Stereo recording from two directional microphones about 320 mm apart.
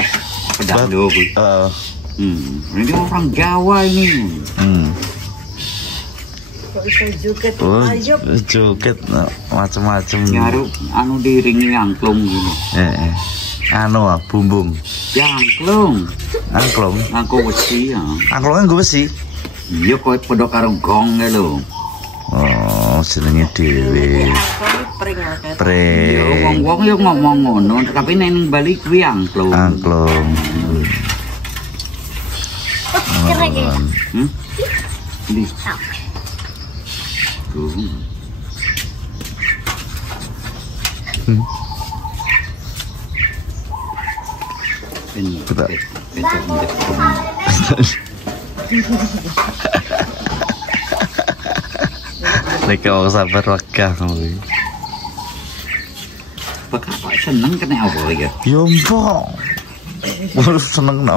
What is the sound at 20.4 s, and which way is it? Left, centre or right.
Speech, centre.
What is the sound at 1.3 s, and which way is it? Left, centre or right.
Speech, right.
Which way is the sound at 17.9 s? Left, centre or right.
Centre.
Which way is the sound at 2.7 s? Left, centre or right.
Centre.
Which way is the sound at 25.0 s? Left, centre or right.
Centre.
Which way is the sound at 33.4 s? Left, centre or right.
Centre.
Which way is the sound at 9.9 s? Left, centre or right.
Centre.